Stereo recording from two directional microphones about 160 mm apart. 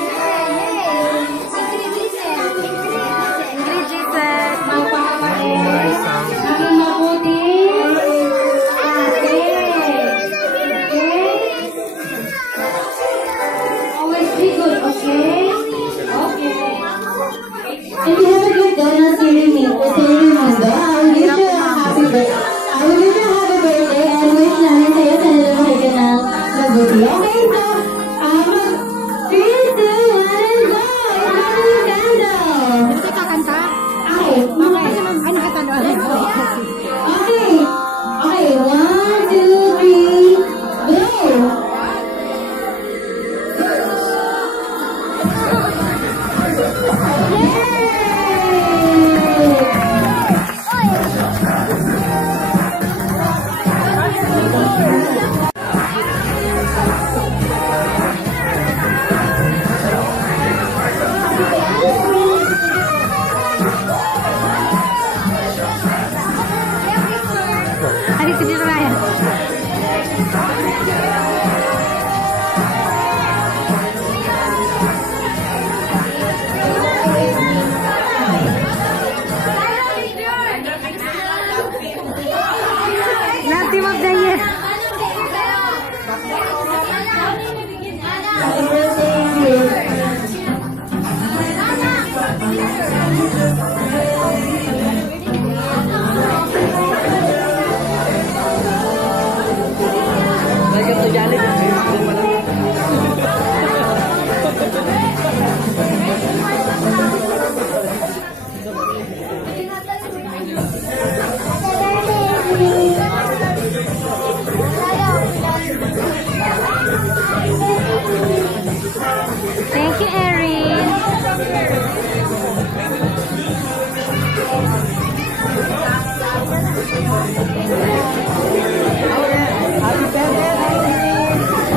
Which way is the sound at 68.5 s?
Centre (ahead or behind).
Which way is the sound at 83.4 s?
15° right (ahead or behind).